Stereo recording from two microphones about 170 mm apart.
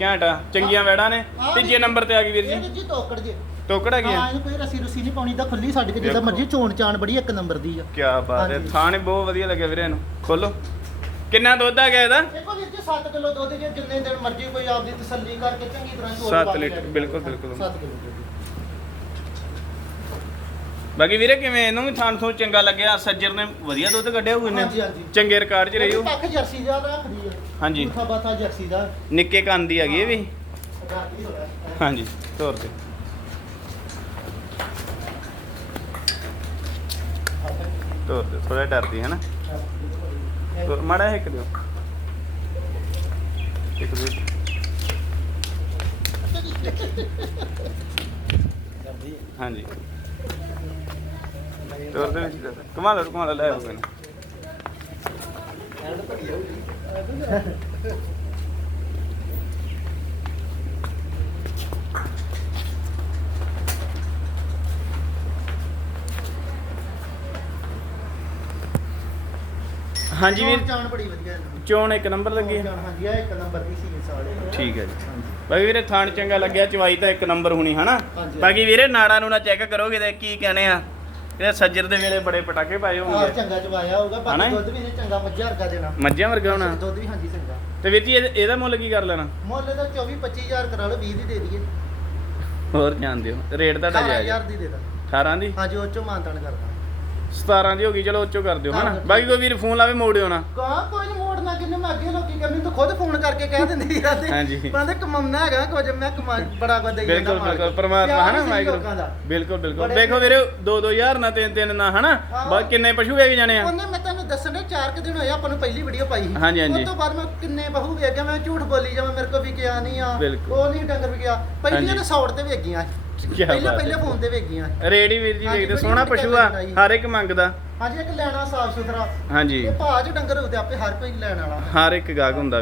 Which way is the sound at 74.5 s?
10° right (ahead or behind).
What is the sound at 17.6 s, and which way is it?
Speech, 30° right (ahead or behind).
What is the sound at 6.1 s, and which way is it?
Speech, 25° right (ahead or behind).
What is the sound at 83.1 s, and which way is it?
A man's voice, 25° left (ahead or behind).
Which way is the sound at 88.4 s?
30° right (ahead or behind).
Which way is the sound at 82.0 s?
15° left (ahead or behind).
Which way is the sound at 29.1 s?
5° left (ahead or behind).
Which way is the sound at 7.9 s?
5° left (ahead or behind).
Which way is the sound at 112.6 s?
15° right (ahead or behind).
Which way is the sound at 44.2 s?
65° right (ahead or behind).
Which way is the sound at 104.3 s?
25° right (ahead or behind).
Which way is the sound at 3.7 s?
Centre (ahead or behind).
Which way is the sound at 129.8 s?
Centre (ahead or behind).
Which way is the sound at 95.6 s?
Centre (ahead or behind).